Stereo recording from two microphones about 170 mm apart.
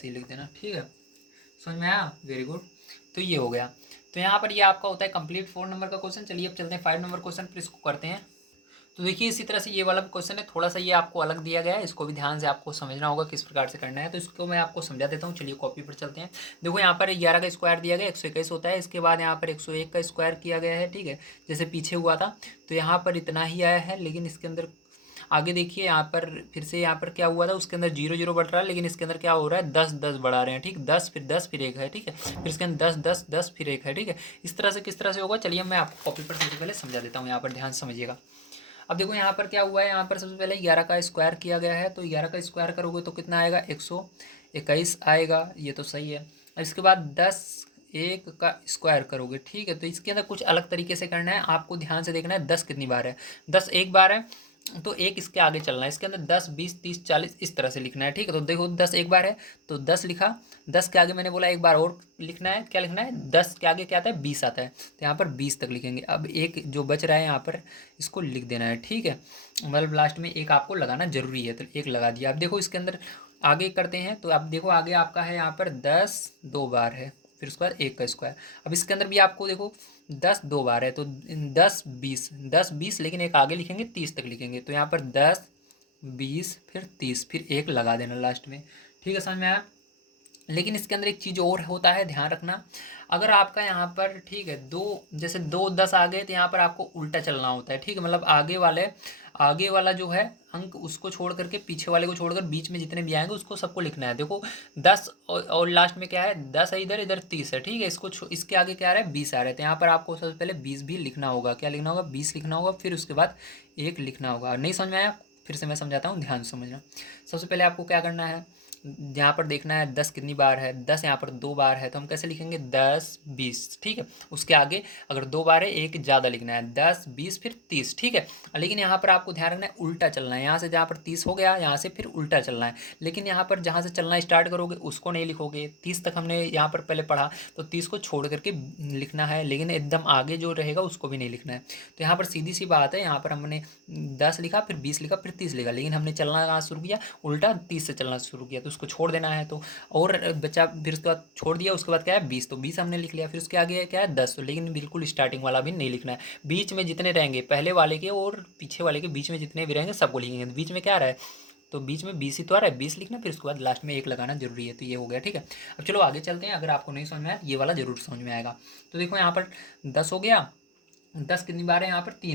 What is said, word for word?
तो लिख देना, ठीक है, समझ में आया, वेरी गुड। तो ये हो गया। तो यहाँ पर ये आपका होता है कंप्लीट फोर नंबर का क्वेश्चन। चलिए अब चलते हैं फाइव नंबर क्वेश्चन पर, इसको करते हैं। तो देखिए इसी तरह से ये वाला क्वेश्चन है, थोड़ा सा ये आपको अलग दिया गया है, इसको भी ध्यान से आपको समझना होगा किस प्रकार से करना है। तो इसको मैं आपको समझा देता हूँ। चलिए कॉपी पर चलते हैं। देखो यहाँ पर ग्यारह का स्क्वायर दिया गया एक सौ इक्कीस होता है, इसके बाद यहाँ पर एक सौ एक का स्क्वायर किया गया है, ठीक है, जैसे पीछे हुआ था। तो यहाँ पर इतना ही आया है, लेकिन इसके अंदर आगे देखिए यहाँ पर फिर से यहाँ पर क्या हुआ था, उसके अंदर जीरो जीरो बढ़ रहा है, लेकिन इसके अंदर क्या हो रहा है, दस दस बढ़ा रहे हैं, ठीक, दस फिर दस फिर एक है, ठीक है, फिर इसके अंदर दस दस दस फिर एक है, ठीक है। इस तरह से किस तरह से होगा, चलिए मैं आपको कॉपी पर सबसे पहले समझा देता हूँ, यहाँ पर ध्यान समझिएगा। अब देखो यहाँ पर क्या हुआ है, यहाँ पर सबसे पहले ग्यारह का स्क्वायर किया गया है। तो ग्यारह का स्क्वायर करोगे तो कितना आएगा, एक सौ इक्कीस आएगा, ये तो सही है। अब इसके बाद दस एक का स्क्वायर करोगे, ठीक है। तो इसके अंदर कुछ अलग तरीके से करना है, आपको ध्यान से देखना है। दस कितनी बार है, दस एक बार है, तो एक इसके आगे चलना है, इसके अंदर दस बीस तीस चालीस इस तरह से लिखना है, ठीक है। तो देखो दस एक बार है तो दस लिखा, दस के आगे मैंने बोला एक बार और लिखना है, क्या लिखना है, दस के आगे क्या आता है, बीस आता है, तो यहाँ पर बीस तक लिखेंगे। अब एक जो बच रहा है यहाँ पर इसको लिख देना है, ठीक है, मतलब लास्ट में एक आपको लगाना जरूरी है, तो एक लगा दिया। अब देखो इसके अंदर आगे करते हैं। तो अब देखो आगे आपका है यहाँ पर दस दो बार है, फिर उसके बाद एक का स्क्वायर। अब इसके अंदर भी आपको देखो दस दो बार है, तो दस बीस दस बीस लेकिन एक आगे लिखेंगे तीस तक लिखेंगे। तो यहाँ पर दस बीस फिर तीस फिर एक लगा देना लास्ट में, ठीक है, समझ में आया। लेकिन इसके अंदर एक चीज़ और होता है, ध्यान रखना, अगर आपका यहाँ पर, ठीक है, दो जैसे दो दस आ गए तो यहाँ पर आपको उल्टा चलना होता है, ठीक है, मतलब आगे वाले आगे वाला जो है अंक उसको छोड़ करके पीछे वाले को छोड़कर बीच में जितने भी आएंगे उसको सबको लिखना है। देखो दस और, और लास्ट में क्या है, दस है इधर, इधर तीस है, ठीक है, इसको इसके आगे क्या आ रहा है, बीस आ रहा है। तो यहाँ पर आपको सबसे पहले बीस भी लिखना होगा, क्या लिखना होगा, बीस लिखना होगा, फिर उसके बाद एक लिखना होगा। नहीं समझ में आया, फिर से मैं समझाता हूँ, ध्यान समझना। सबसे पहले आपको क्या करना है, यहाँ पर देखना है दस कितनी बार है, दस यहाँ पर दो बार है, तो हम कैसे लिखेंगे, दस बीस, ठीक है, उसके आगे अगर दो बार है एक ज़्यादा लिखना है, दस बीस फिर तीस, ठीक है। लेकिन यहाँ पर आपको ध्यान रखना है उल्टा चलना है, यहाँ से जहाँ पर तीस हो गया यहाँ से फिर उल्टा चलना है। लेकिन यहाँ पर जहाँ से चलना स्टार्ट करोगे उसको नहीं लिखोगे, तीस तक हमने यहाँ पर पहले पढ़ा तो तीस को छोड़ करके लिखना है, लेकिन एकदम आगे जो रहेगा उसको भी नहीं लिखना है। तो यहाँ पर सीधी सी बात है, यहाँ पर हमने दस लिखा फिर बीस लिखा फिर तीस लिखा, लेकिन हमने चलना कहाँ शुरू किया, उल्टा तीस से चलना शुरू किया, तो उसको छोड़ देना है। तो और बच्चा फिर उसके बाद छोड़ दिया, उसके बाद क्या है बीस, तो बीस हमने लिख लिया, फिर उसके आगे क्या है दस, तो लेकिन बिल्कुल स्टार्टिंग वाला भी नहीं लिखना है, बीच में जितने रहेंगे पहले वाले के और पीछे वाले के बीच में जितने भी रहेंगे सबको लिखेंगे। बीच में क्या आ रहा है, तो बीच में बीस ही तो आ रहा है, बीस लिखना, फिर उसके बाद लास्ट में एक लगाना जरूरी है। तो ये हो गया, ठीक है। अब चलो आगे चलते हैं, अगर आपको नहीं समझ में आया ये वाला जरूर समझ में आएगा। तो देखो यहाँ पर दस हो गया, दस कितनी बार है यहाँ पर, तीन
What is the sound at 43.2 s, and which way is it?
Speech, 60° left (ahead or behind).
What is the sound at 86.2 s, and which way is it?
Speech, 70° left (ahead or behind).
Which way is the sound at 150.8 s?
65° left (ahead or behind).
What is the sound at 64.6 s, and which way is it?
Speech, 60° left (ahead or behind).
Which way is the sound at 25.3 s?
50° left (ahead or behind).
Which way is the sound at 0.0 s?
55° left (ahead or behind).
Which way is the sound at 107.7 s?
45° left (ahead or behind).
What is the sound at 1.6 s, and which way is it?
Speech, 70° left (ahead or behind).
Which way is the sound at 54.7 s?
60° left (ahead or behind).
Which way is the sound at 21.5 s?
55° left (ahead or behind).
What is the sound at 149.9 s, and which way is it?
Speech, 60° left (ahead or behind).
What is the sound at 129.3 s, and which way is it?
Speech, 60° left (ahead or behind).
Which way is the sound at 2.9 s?
55° left (ahead or behind).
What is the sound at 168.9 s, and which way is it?
Speech, 70° left (ahead or behind).